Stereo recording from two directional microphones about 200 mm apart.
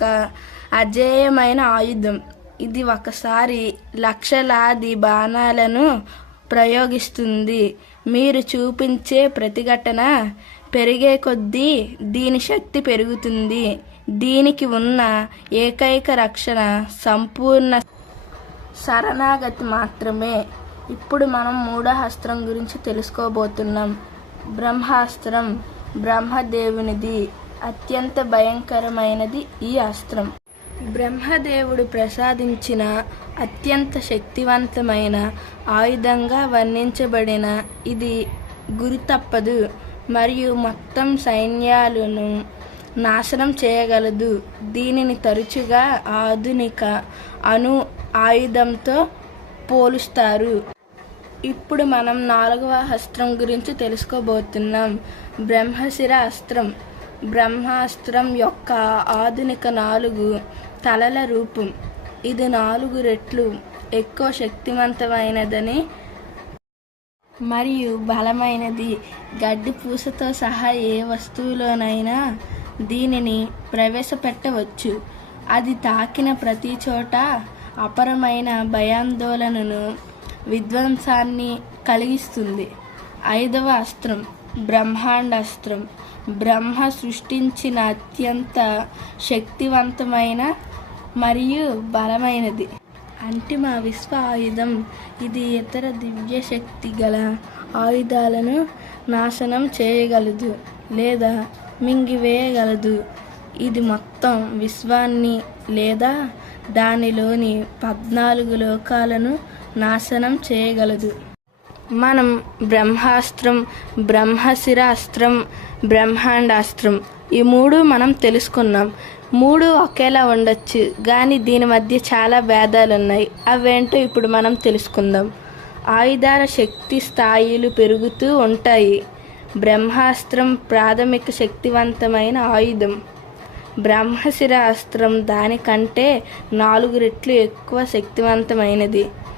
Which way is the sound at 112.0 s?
45° left (ahead or behind).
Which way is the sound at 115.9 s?
40° left (ahead or behind).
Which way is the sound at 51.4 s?
40° left (ahead or behind).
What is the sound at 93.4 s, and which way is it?
Music, 45° left (ahead or behind).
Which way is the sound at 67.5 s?
30° left (ahead or behind).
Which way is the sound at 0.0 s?
50° left (ahead or behind).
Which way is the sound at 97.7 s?
50° left (ahead or behind).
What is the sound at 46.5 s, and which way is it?
A woman's voice, 40° left (ahead or behind).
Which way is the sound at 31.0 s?
50° left (ahead or behind).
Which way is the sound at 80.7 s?
35° left (ahead or behind).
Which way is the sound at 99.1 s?
40° left (ahead or behind).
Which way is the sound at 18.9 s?
20° left (ahead or behind).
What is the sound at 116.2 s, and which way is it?
A woman's voice, 40° left (ahead or behind).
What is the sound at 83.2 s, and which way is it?
A woman's voice, 40° left (ahead or behind).